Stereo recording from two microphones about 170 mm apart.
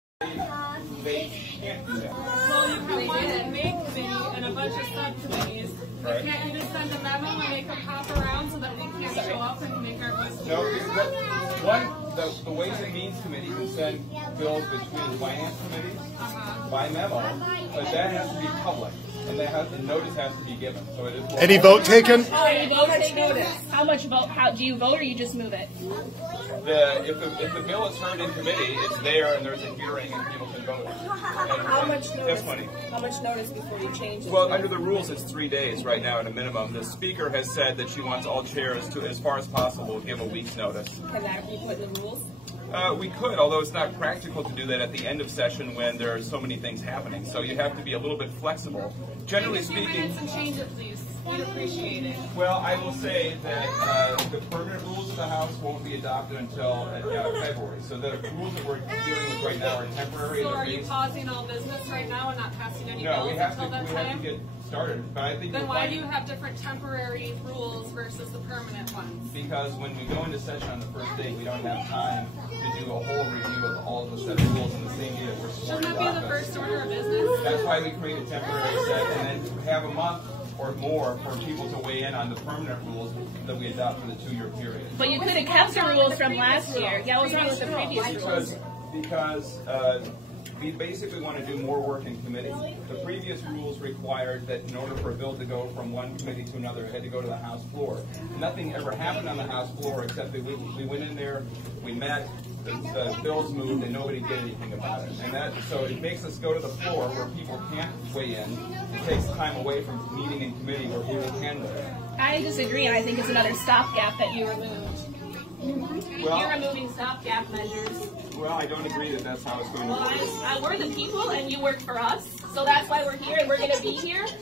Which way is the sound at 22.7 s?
50° right (ahead or behind).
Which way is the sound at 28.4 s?
Centre (ahead or behind).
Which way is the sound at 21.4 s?
Centre (ahead or behind).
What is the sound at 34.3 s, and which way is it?
A man's voice, 20° left (ahead or behind).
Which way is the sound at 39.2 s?
10° left (ahead or behind).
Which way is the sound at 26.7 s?
Centre (ahead or behind).